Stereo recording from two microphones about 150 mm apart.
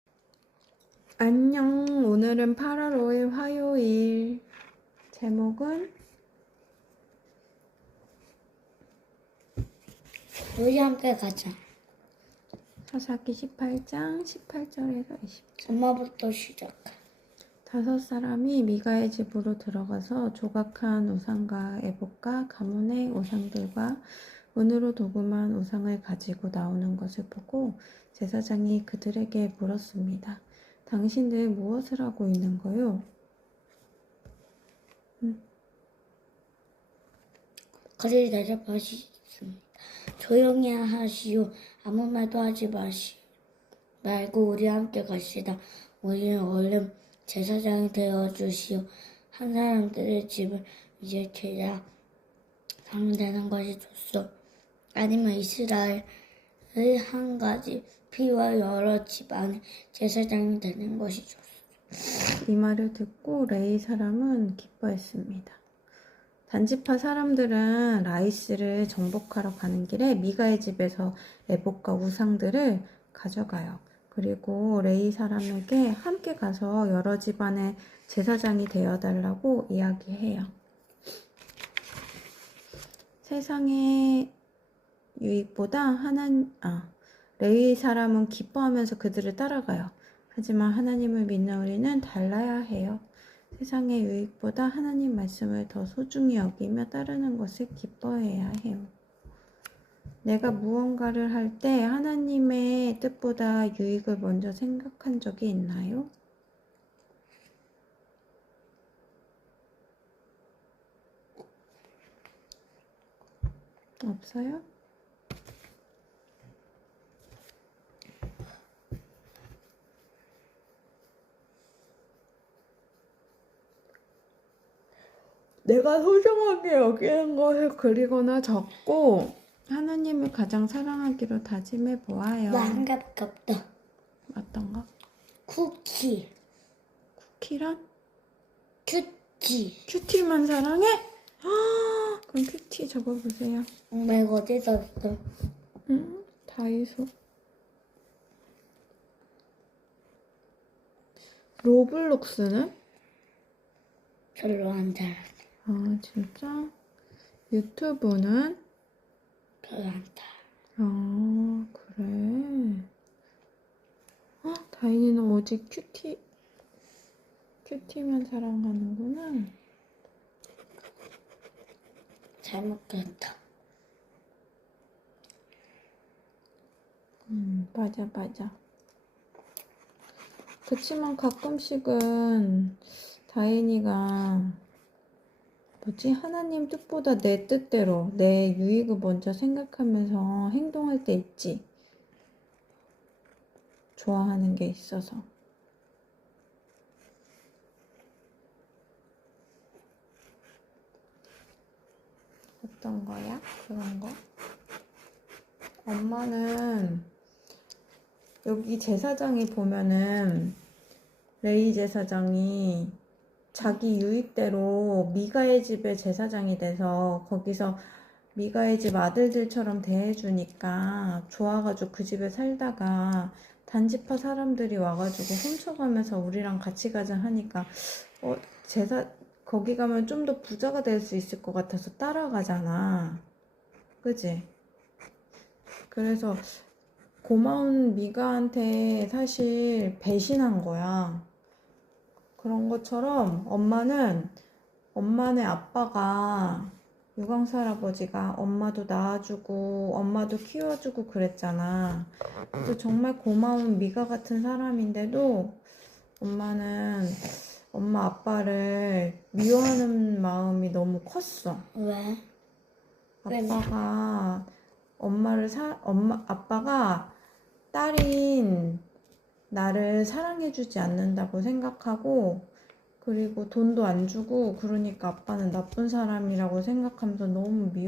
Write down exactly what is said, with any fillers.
안녕. 오늘은 팔월 오일 화요일. 제목은 우리 함께 가자. 사사기 십팔 장 십팔 절에서 이십 절. 엄마부터 시작. 다섯 사람이 미가의 집으로 들어가서 조각한 우상과 에봇과 가문의 우상들과 은으로 도금한 우상을 가지고 나오는 것을 보고 제사장이 그들에게 물었습니다. 당신들 무엇을 하고 있는 거요? 음. 그들이 대답하셨습니다. 조용히 하시오. 아무 말도 하지 마시, 말고 우리 함께 갑시다. 우리는 얼른 제사장이 되어주시오. 한 사람들의 집을 이제 제사장 되는 것이 좋소. 아니면 이스라엘의 한 가지 피와 여러 집안의 제사장이 되는 것이 좋소. 이 말을 듣고 레위 사람은 기뻐했습니다. 단지파 사람들은 라이스를 정복하러 가는 길에 미가의 집에서 에봇과 우상들을 가져가요. 그리고 레위 사람에게 함께 가서 여러 집안의 제사장이 되어달라고 이야기해요. 세상의 유익보다 하나님, 아, 레위 사람은 기뻐하면서 그들을 따라가요. 하지만 하나님을 믿는 우리는 달라야 해요. 세상의 유익보다 하나님 말씀을 더 소중히 여기며 따르는 것을 기뻐해야 해요. 내가 무언가를 할 때 하나님의 뜻보다 유익을 먼저 생각한 적이 있나요? 없어요? 내가 소중하게 여기는 것을 그리거나 적고 하나님을 가장 사랑하기로 다짐해 보아요. 나 한 개밖에 없다. 어떤 거? 쿠키. 쿠키란? 큐티. 큐티만 사랑해? 아, 그럼 큐티 적어보세요. 엄마 이거 어디서 샀어? 응? 다이소. 로블록스는? 별로 안 잘해. 아 진짜? 유튜브는? 별로 안 타. 아 그래. 어, 다인이는 오직 큐티 큐티만 사랑하는구나. 잘못했다. 음 맞아 맞아. 그치만 가끔씩은 다인이가 뭐지? 하나님 뜻보다 내 뜻대로 내 유익을 먼저 생각하면서 행동할 때 있지. 좋아하는 게 있어서. 어떤 거야? 그런 거? 엄마는 여기 제사장이 보면은 레위 제사장이 자기 유익대로 미가의 집의 제사장이 돼서 거기서 미가의 집 아들들처럼 대해주니까 좋아가지고 그 집에 살다가 단지파 사람들이 와가지고 훔쳐가면서 우리랑 같이 가자 하니까 어 제사 거기 가면 좀 더 부자가 될 수 있을 것 같아서 따라가잖아. 그치? 그래서 고마운 미가한테 사실 배신한 거야. 그런 것처럼 엄마는 엄마네 아빠가 유광수 할아버지가 엄마도 낳아주고 엄마도 키워주고 그랬잖아. 그래서 정말 고마운 미가 같은 사람인데도 엄마는 엄마 아빠를 미워하는 마음이 너무 컸어. 왜? 아빠가 엄마를 사 엄마 아빠가 딸인 나를 사랑해주지 않는다고 생각하고 그리고 돈도 안 주고 그러니까 아빠는 나쁜 사람이라고 생각하면서 너무 미워.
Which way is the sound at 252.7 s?
15° left (ahead or behind).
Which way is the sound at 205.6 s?
45° right (ahead or behind).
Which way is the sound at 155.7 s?
30° left (ahead or behind).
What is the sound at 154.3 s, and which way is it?
Speech, 30° right (ahead or behind).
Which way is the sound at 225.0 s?
25° right (ahead or behind).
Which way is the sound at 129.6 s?
5° left (ahead or behind).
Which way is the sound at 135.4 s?
30° right (ahead or behind).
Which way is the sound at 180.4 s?
35° right (ahead or behind).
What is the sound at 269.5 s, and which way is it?
Speech, 15° left (ahead or behind).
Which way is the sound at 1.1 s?
15° left (ahead or behind).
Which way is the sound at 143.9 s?
30° right (ahead or behind).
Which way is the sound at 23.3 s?
15° left (ahead or behind).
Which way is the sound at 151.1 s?
30° left (ahead or behind).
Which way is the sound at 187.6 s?
30° left (ahead or behind).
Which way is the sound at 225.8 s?
10° left (ahead or behind).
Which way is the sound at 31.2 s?
20° left (ahead or behind).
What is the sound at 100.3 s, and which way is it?
A woman's voice, 15° left (ahead or behind).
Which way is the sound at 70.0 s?
15° left (ahead or behind).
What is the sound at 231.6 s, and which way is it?
Speech, 10° left (ahead or behind).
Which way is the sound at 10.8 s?
30° right (ahead or behind).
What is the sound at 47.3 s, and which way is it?
A woman's voice, 30° right (ahead or behind).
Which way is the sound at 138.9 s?
30° right (ahead or behind).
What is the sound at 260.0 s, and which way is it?
Speech, 15° left (ahead or behind).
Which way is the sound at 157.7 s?
35° left (ahead or behind).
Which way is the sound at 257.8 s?
15° left (ahead or behind).